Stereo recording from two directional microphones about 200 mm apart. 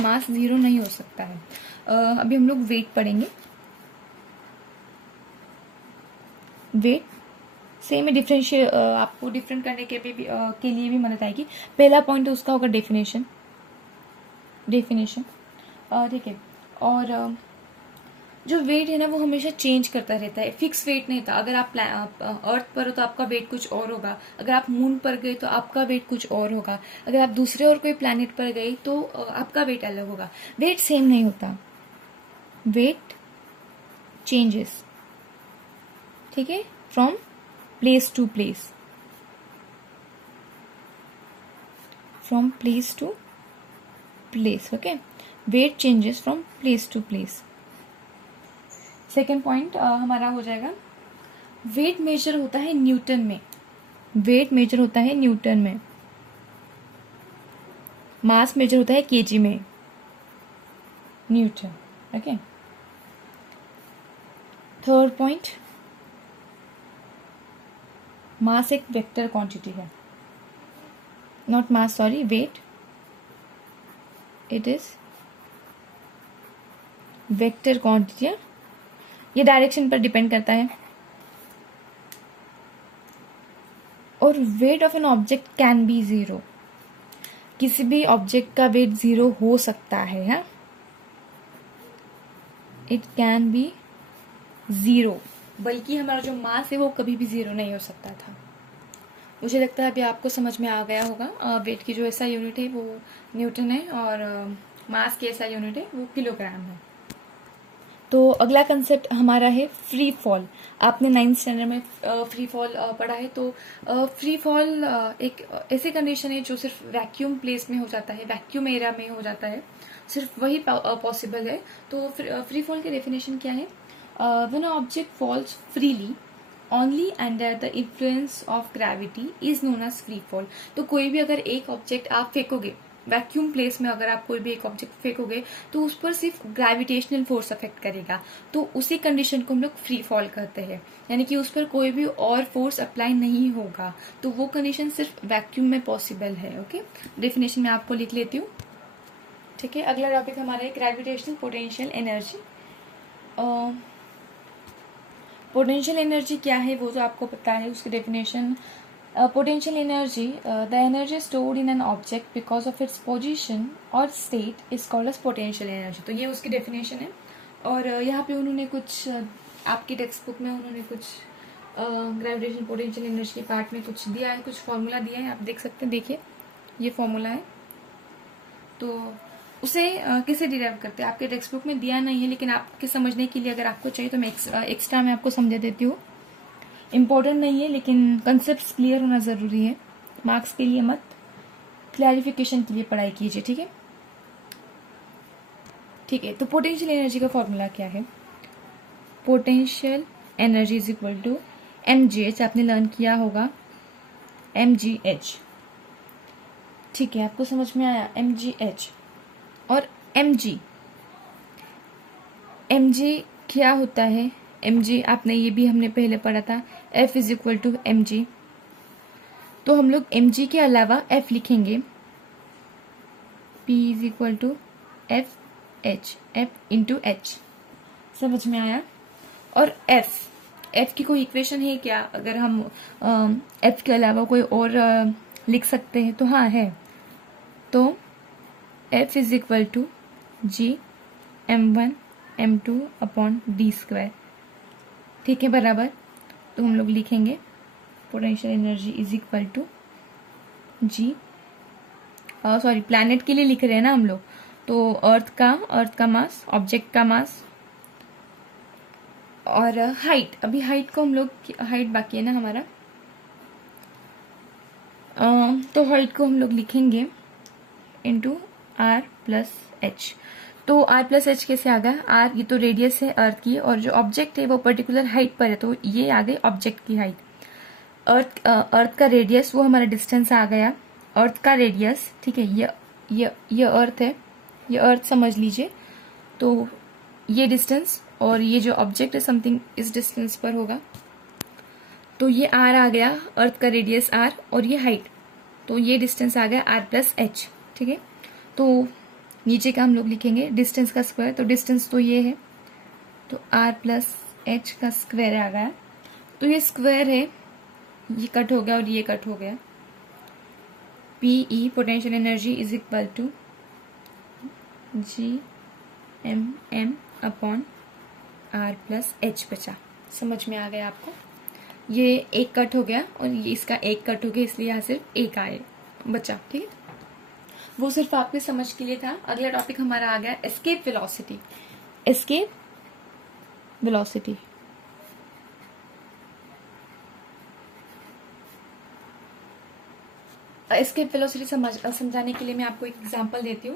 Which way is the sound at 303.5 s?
50° right (ahead or behind).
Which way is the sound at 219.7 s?
45° right (ahead or behind).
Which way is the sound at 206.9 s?
40° right (ahead or behind).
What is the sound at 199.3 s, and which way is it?
Speech, 50° right (ahead or behind).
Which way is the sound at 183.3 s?
40° right (ahead or behind).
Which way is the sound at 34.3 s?
35° right (ahead or behind).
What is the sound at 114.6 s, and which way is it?
A woman's voice, 50° right (ahead or behind).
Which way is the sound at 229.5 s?
45° right (ahead or behind).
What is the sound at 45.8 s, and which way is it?
Speech, 35° right (ahead or behind).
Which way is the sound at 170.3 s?
45° right (ahead or behind).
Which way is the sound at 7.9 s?
35° right (ahead or behind).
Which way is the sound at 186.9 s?
30° right (ahead or behind).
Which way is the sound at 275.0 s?
50° right (ahead or behind).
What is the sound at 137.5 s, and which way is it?
A woman's voice, 45° right (ahead or behind).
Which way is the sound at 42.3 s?
30° right (ahead or behind).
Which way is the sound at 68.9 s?
30° right (ahead or behind).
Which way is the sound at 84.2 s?
35° right (ahead or behind).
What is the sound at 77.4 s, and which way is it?
Speech, 40° right (ahead or behind).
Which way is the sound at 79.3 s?
40° right (ahead or behind).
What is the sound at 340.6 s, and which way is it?
Speech, 40° right (ahead or behind).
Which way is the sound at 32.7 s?
40° right (ahead or behind).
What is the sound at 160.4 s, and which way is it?
Speech, 25° right (ahead or behind).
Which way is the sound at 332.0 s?
30° right (ahead or behind).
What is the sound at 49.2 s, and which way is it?
Speech, 30° right (ahead or behind).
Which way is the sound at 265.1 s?
45° right (ahead or behind).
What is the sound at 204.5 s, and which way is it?
Speech, 45° right (ahead or behind).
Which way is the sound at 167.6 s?
40° right (ahead or behind).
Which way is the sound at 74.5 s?
35° right (ahead or behind).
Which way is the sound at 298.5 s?
50° right (ahead or behind).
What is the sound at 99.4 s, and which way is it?
Speech, 45° right (ahead or behind).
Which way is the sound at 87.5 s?
40° right (ahead or behind).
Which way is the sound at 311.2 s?
50° right (ahead or behind).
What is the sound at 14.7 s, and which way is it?
A woman's voice, 30° right (ahead or behind).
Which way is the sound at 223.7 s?
50° right (ahead or behind).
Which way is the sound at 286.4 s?
50° right (ahead or behind).